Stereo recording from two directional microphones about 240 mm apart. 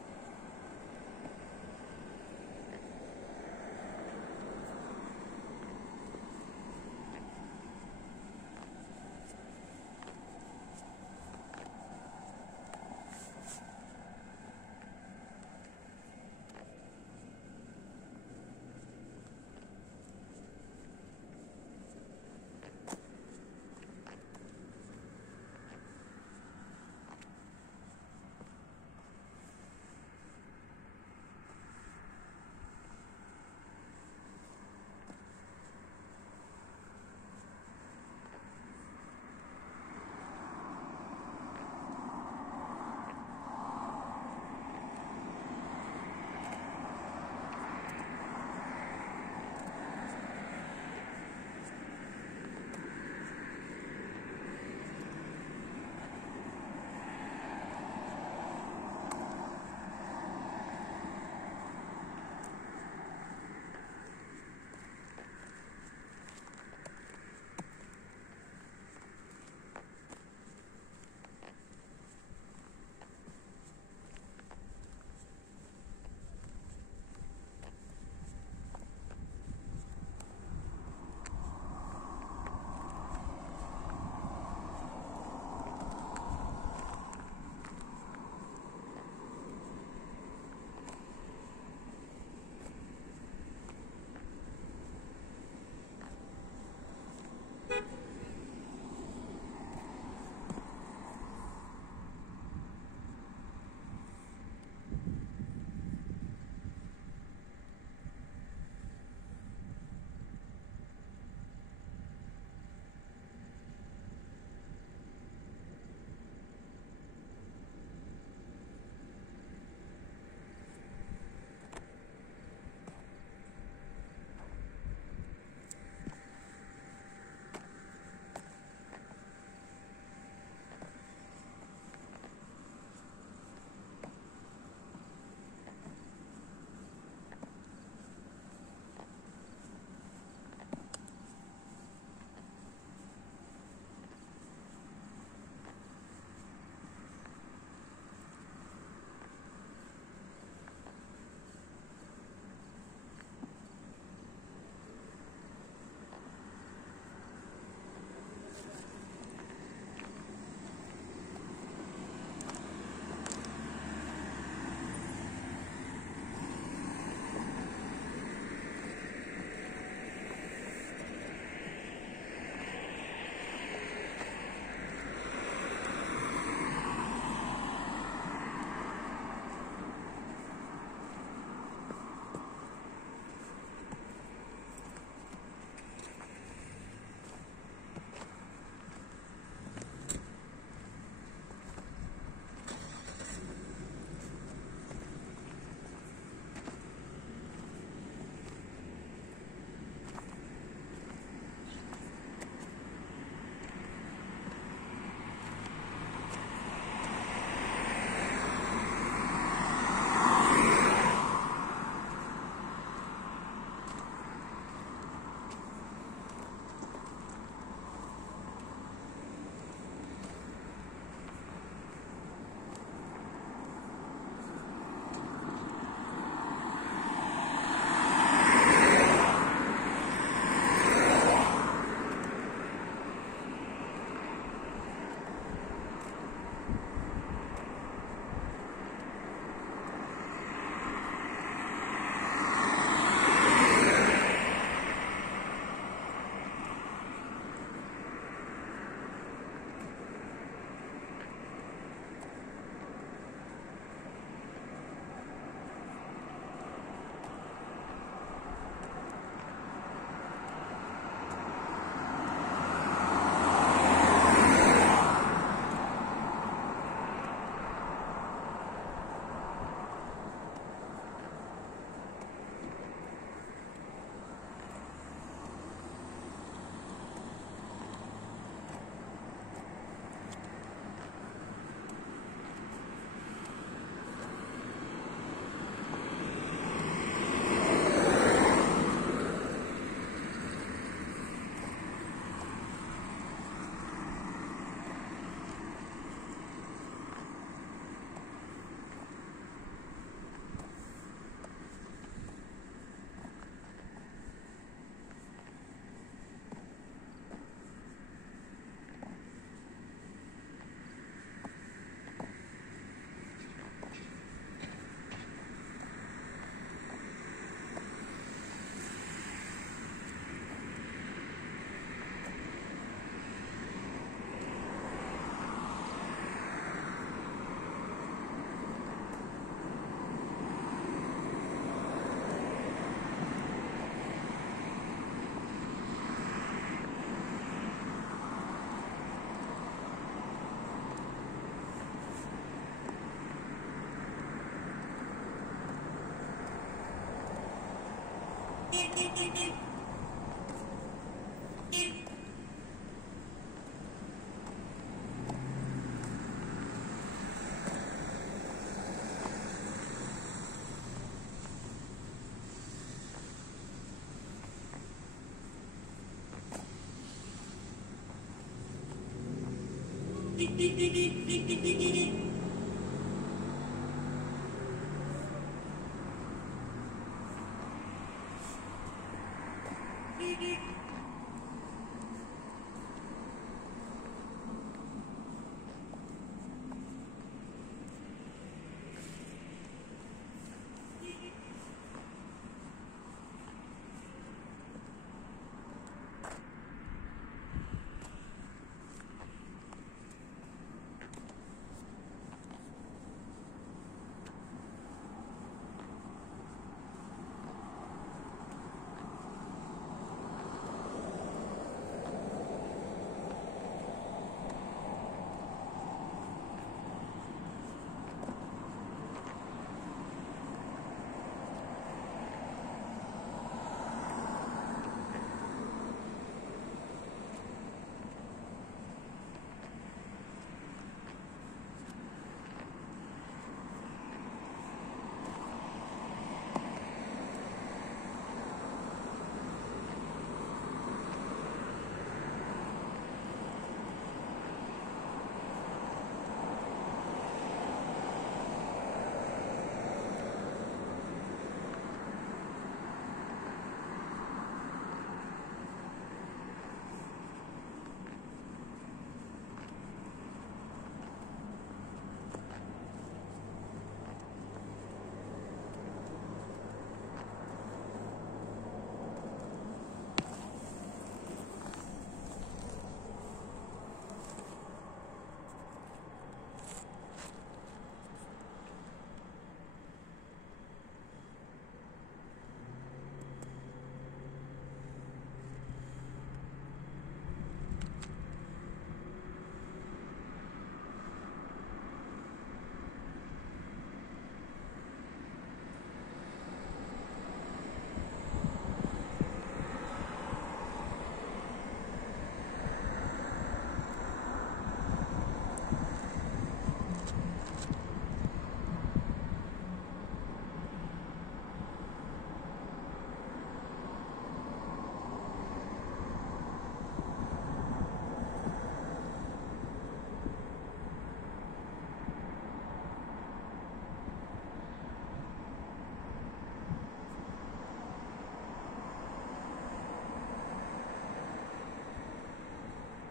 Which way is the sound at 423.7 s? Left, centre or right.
Left.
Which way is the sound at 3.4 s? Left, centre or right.
Left.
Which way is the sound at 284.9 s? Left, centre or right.
Left.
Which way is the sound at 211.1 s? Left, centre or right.
Left.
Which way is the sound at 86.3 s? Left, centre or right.
Left.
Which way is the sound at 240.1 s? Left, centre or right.
Centre.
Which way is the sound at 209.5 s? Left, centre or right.
Centre.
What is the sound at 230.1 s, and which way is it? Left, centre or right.
Vehicle, left.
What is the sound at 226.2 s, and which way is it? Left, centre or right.
Vehicle, left.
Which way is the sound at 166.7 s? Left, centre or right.
Left.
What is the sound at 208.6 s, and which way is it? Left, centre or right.
Vehicle, left.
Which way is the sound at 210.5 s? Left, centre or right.
Left.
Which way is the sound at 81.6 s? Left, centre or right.
Centre.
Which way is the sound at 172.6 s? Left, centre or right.
Left.